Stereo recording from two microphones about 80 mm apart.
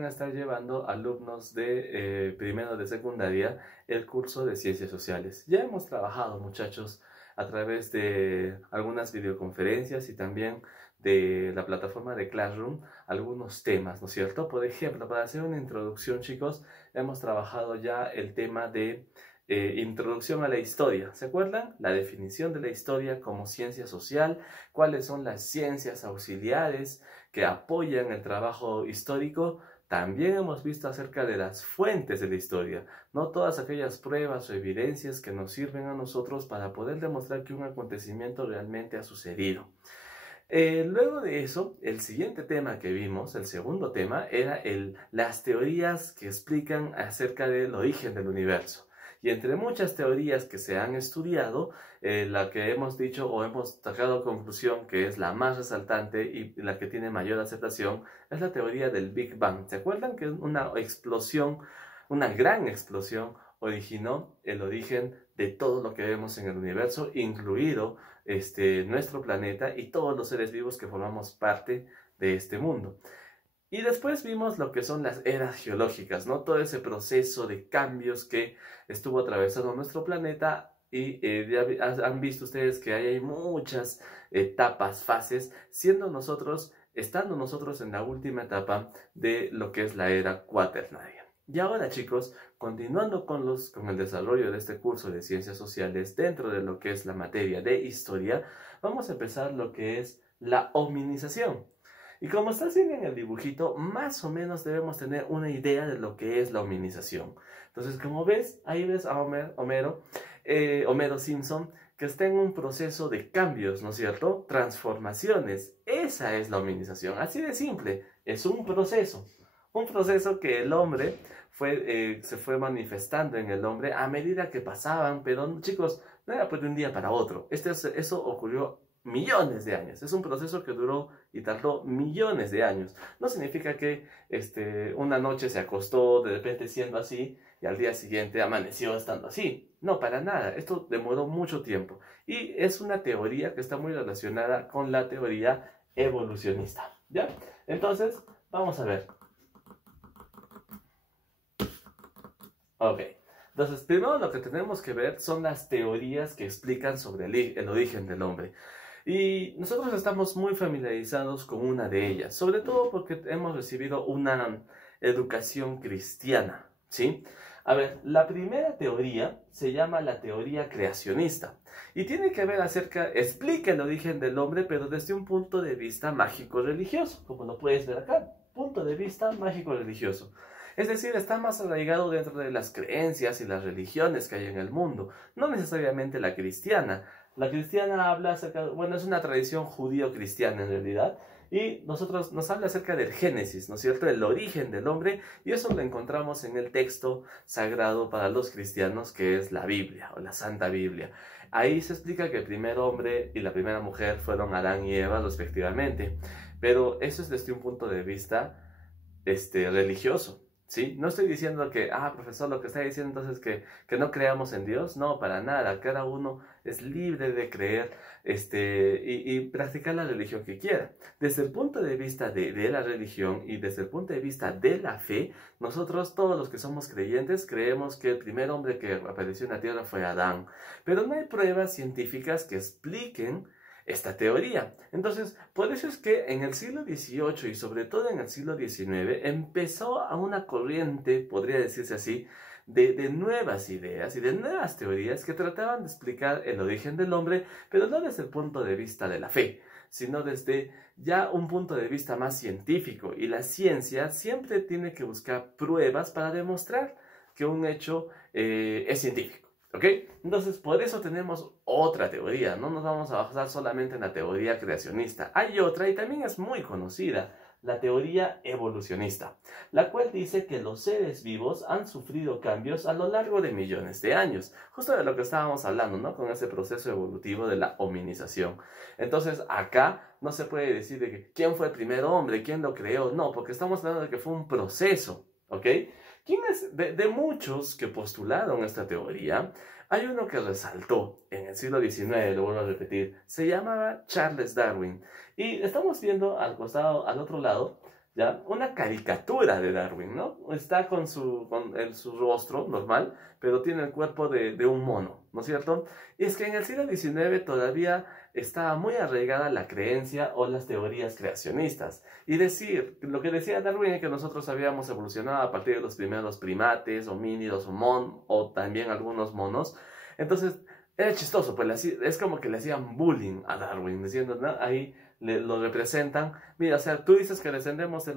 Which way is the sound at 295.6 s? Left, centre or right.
Centre.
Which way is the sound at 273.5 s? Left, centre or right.
Right.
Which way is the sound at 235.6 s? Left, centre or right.
Centre.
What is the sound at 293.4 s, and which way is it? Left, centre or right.
Speech, centre.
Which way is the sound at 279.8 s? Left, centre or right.
Centre.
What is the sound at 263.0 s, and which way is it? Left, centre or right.
Speech, centre.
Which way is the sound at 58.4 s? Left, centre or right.
Centre.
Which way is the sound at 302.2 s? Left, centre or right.
Centre.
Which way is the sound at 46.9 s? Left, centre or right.
Centre.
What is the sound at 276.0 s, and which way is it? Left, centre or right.
Speech, centre.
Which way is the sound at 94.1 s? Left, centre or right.
Centre.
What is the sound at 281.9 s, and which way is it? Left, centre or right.
Speech, centre.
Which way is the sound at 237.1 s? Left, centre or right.
Centre.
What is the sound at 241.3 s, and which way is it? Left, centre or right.
Speech, right.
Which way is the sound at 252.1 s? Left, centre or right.
Right.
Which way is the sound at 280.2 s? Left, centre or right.
Centre.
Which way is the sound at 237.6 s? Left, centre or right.
Right.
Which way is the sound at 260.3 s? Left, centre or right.
Centre.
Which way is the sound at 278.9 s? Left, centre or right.
Right.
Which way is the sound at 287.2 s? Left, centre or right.
Right.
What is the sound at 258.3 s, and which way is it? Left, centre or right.
Speech, centre.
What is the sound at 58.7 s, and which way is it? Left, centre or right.
Speech, centre.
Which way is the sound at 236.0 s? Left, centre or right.
Centre.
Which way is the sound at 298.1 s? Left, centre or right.
Right.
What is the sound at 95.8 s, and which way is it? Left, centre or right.
Speech, centre.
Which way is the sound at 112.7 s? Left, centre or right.
Centre.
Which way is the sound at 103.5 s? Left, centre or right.
Right.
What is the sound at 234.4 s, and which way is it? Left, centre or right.
Speech, centre.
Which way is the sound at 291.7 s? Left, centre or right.
Centre.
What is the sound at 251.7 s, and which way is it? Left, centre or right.
Speech, centre.